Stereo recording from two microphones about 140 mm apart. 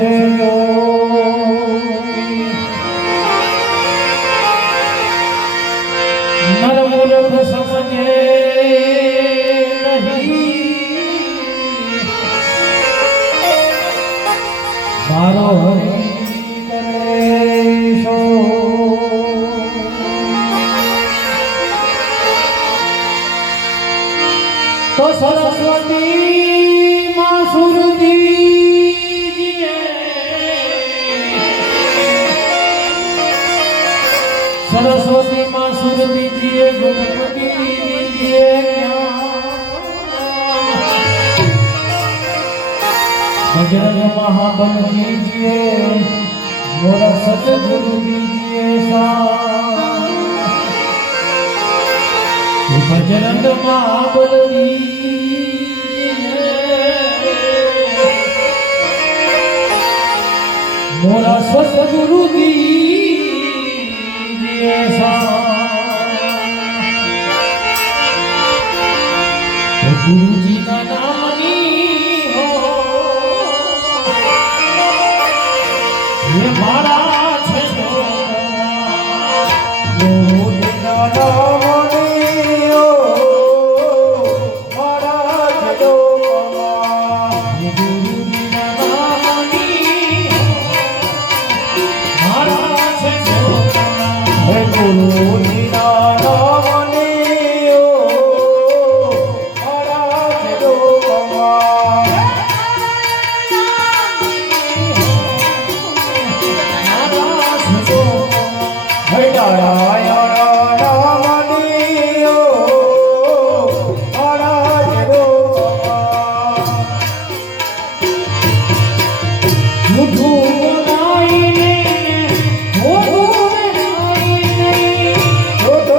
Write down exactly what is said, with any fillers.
નરમૂર્ખ સમજે નહીં મારો હરી કરેશો તો સરસ્વતી માં સુરજી સરસ્વતી માં સુરજીએ ગણપતિજીએ બજરંગ મહાબલજીએ મોરા સદગુરુજીએ સા બજરંગ મહાબલજીએ મોરા સદગુરુજીએ ગુરુજી ના નામની હો હે મારા છે ગુરુજી ના નામની હો મારા છે ગુરુજી ના નામની મારા છે હે ગુરુજી ના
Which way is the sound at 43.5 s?
20° left (ahead or behind).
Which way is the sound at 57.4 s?
20° left (ahead or behind).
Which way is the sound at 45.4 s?
20° left (ahead or behind).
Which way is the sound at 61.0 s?
20° left (ahead or behind).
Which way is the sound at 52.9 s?
20° left (ahead or behind).